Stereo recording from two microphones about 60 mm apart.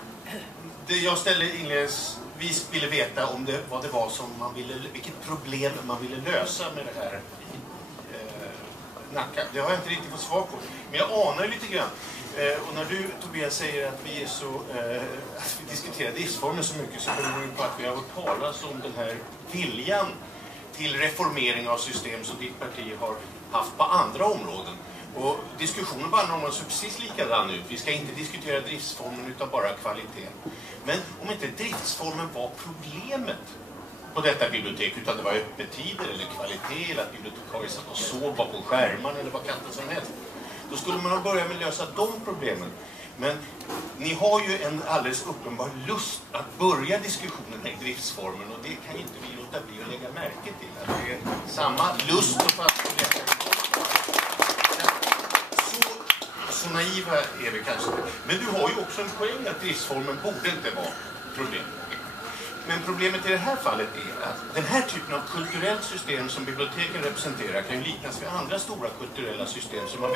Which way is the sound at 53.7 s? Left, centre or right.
Right.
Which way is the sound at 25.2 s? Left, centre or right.
Centre.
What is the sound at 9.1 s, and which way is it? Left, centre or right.
Speech, centre.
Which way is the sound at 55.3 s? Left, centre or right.
Right.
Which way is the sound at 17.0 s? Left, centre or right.
Left.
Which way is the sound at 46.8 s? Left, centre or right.
Centre.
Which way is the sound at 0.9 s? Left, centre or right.
Centre.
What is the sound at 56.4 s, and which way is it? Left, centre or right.
A man's voice, centre.